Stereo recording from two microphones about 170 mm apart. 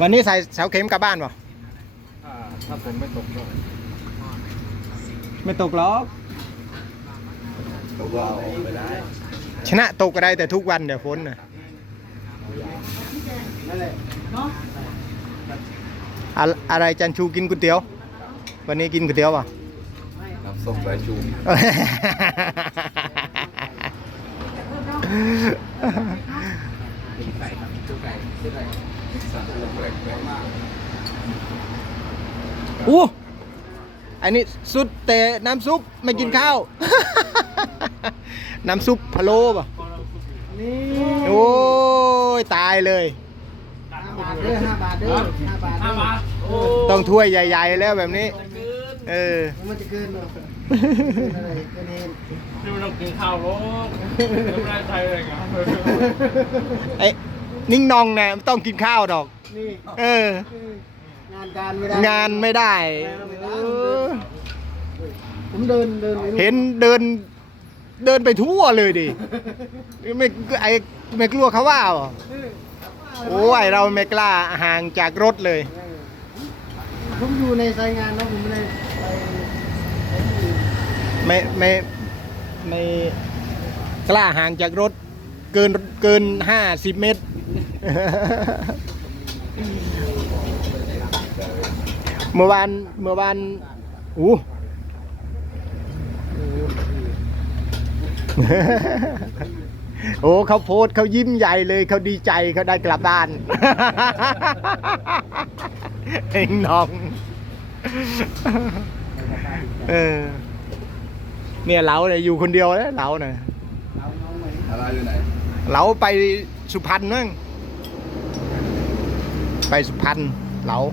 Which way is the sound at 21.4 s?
20° right (ahead or behind).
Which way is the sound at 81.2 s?
25° right (ahead or behind).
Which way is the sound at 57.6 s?
20° right (ahead or behind).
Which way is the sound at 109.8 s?
20° right (ahead or behind).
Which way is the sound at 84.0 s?
30° right (ahead or behind).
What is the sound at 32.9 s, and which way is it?
Speech, 35° right (ahead or behind).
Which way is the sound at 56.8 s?
35° right (ahead or behind).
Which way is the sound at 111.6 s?
30° right (ahead or behind).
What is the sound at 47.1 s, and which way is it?
Speech, 30° right (ahead or behind).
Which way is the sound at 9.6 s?
15° right (ahead or behind).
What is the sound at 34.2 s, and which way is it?
Speech, 30° right (ahead or behind).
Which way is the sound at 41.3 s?
30° right (ahead or behind).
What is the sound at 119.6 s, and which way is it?
Speech, 25° right (ahead or behind).